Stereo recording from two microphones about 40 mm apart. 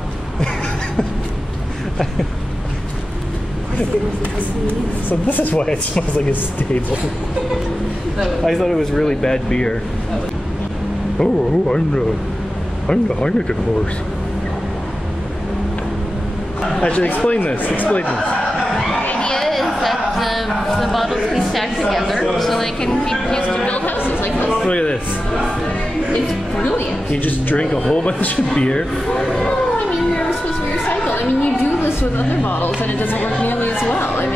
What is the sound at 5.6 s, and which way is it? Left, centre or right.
Speech, left.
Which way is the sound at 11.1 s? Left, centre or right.
Centre.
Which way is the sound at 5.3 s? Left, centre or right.
Left.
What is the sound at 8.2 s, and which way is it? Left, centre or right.
Speech, centre.